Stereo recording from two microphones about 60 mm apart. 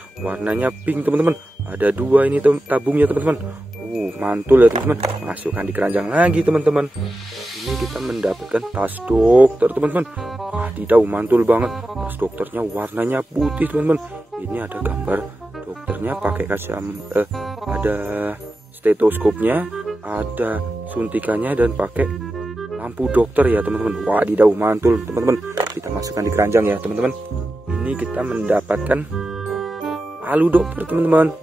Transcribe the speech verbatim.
warnanya pink teman-teman. Ada dua ini tabungnya teman-teman. Uh, mantul ya teman-teman. Masukkan di keranjang lagi teman-teman. Ini kita mendapatkan tas dokter teman-teman. Wah, tidak mantul banget. Tas dokternya warnanya putih teman-teman. Ini ada gambar dokternya pakai kacamata, eh, ada stetoskopnya, ada suntikannya dan pakai lampu dokter ya teman-teman. Wah, tidak mantul teman-teman. Kita masukkan di keranjang ya teman-teman. Ini kita mendapatkan palu dokter teman-teman.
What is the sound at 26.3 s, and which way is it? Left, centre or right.
Speech, right.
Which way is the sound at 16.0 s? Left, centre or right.
Right.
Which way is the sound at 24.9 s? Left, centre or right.
Right.